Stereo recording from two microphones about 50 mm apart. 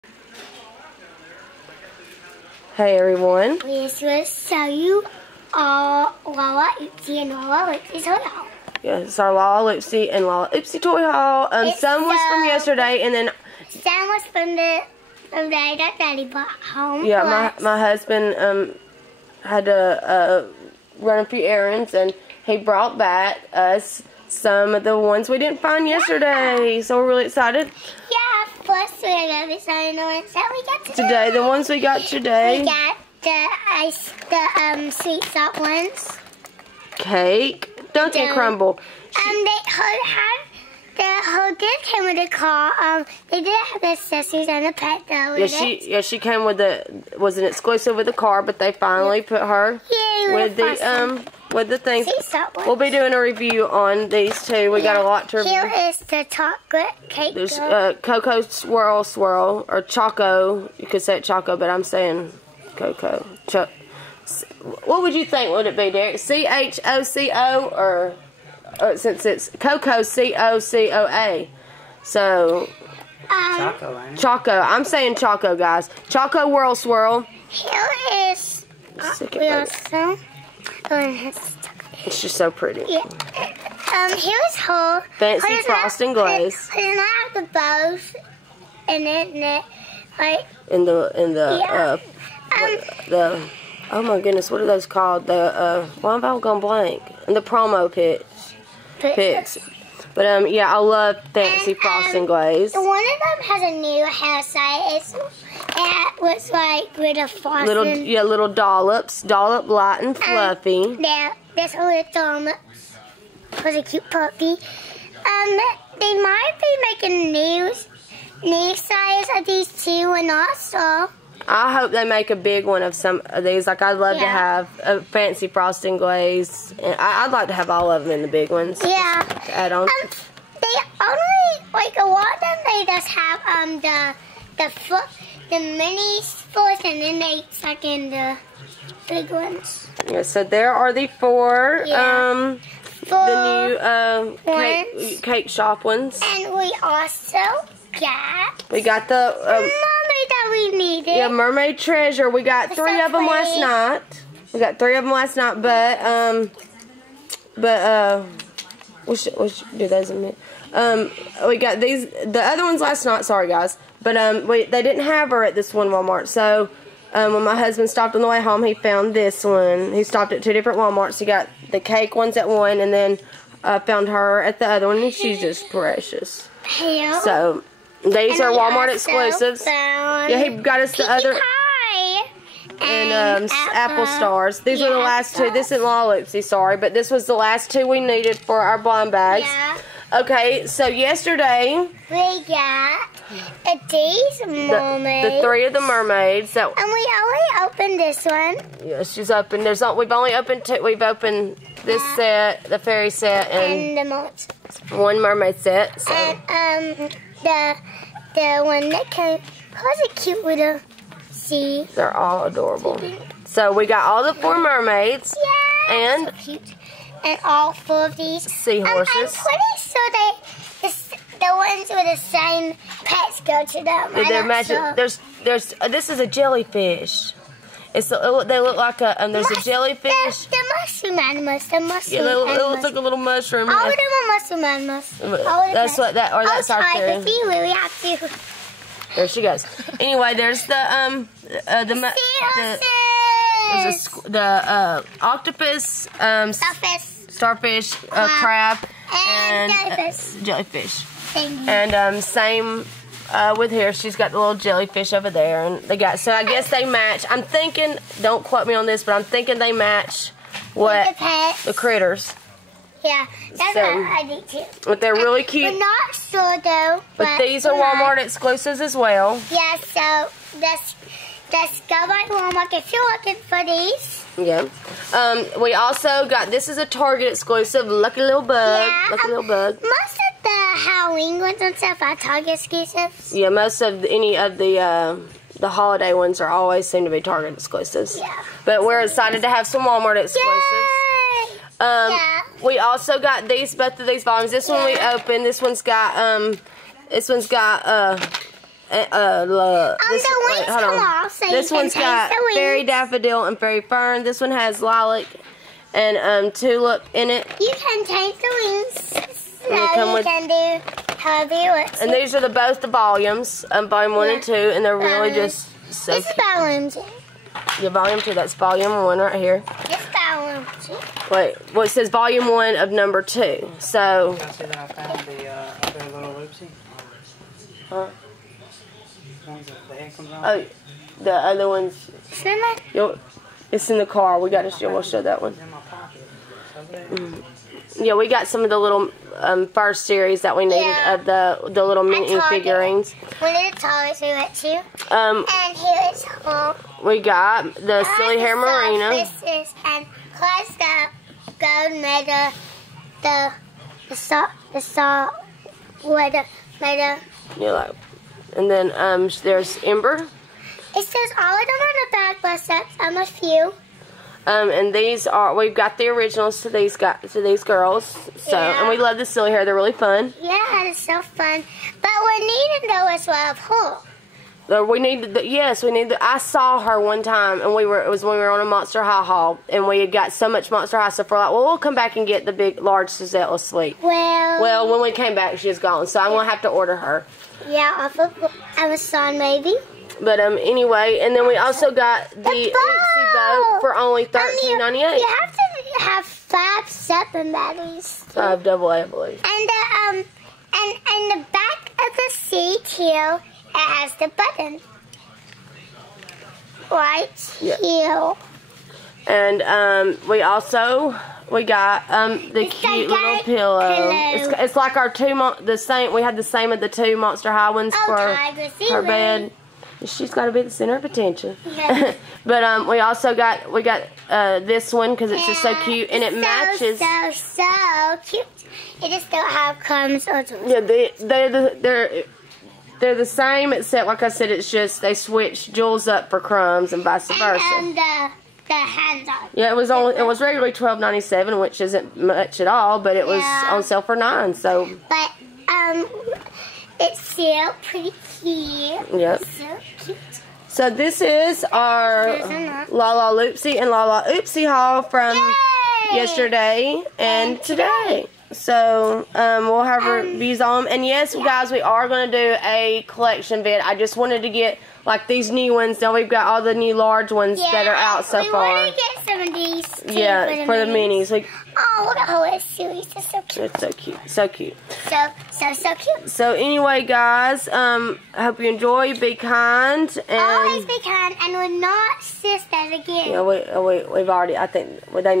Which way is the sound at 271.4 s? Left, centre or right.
Right.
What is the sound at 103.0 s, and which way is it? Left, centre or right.
A child's voice, right.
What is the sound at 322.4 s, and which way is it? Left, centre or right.
A woman's voice, left.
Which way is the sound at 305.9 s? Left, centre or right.
Centre.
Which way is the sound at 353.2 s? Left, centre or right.
Right.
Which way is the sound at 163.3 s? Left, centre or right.
Left.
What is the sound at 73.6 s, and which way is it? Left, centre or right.
A woman's voice, left.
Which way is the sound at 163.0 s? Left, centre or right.
Left.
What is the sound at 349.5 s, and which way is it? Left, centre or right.
Child singing, right.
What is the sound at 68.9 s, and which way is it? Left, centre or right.
Speech, left.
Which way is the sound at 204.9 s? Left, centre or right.
Left.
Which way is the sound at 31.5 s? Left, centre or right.
Centre.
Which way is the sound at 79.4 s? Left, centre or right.
Right.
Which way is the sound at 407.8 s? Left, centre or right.
Right.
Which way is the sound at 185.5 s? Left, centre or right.
Centre.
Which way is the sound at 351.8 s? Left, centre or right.
Right.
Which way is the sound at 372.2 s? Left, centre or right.
Right.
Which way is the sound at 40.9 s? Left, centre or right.
Right.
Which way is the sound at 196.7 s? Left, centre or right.
Right.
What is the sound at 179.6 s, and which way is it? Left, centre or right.
Speech, right.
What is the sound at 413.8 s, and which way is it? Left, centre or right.
A child's voice, right.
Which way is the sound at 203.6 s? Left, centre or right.
Right.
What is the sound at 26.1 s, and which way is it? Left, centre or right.
Speech, left.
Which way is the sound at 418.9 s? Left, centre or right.
Left.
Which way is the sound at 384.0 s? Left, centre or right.
Right.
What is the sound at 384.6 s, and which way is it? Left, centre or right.
Speech, left.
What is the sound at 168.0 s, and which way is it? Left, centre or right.
A woman's voice, left.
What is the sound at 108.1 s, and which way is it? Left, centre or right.
Speech, left.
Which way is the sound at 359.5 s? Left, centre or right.
Left.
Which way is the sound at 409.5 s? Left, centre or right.
Left.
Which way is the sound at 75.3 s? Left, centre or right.
Left.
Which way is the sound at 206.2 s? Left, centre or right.
Right.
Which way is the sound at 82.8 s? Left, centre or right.
Right.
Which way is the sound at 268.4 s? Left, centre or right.
Centre.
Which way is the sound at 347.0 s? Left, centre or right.
Left.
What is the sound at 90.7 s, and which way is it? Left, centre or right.
A woman's voice, left.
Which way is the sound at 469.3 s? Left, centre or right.
Right.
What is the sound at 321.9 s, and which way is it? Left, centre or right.
A woman's voice, centre.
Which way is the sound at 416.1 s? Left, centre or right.
Left.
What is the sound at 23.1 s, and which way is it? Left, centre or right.
Speech, left.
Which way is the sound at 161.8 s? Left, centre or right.
Left.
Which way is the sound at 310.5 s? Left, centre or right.
Right.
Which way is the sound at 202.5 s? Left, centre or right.
Left.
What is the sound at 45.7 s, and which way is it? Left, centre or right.
Speech, left.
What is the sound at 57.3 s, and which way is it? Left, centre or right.
A woman's voice, left.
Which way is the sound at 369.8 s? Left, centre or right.
Centre.